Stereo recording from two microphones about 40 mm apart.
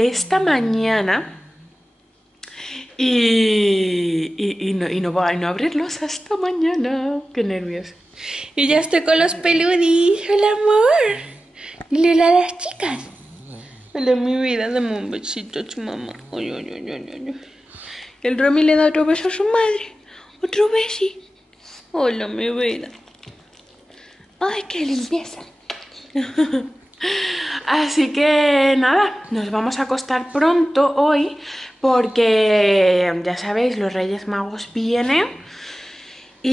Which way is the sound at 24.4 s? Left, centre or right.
Centre.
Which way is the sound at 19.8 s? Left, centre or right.
Centre.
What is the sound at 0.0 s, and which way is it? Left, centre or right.
Speech, centre.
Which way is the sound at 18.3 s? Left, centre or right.
Left.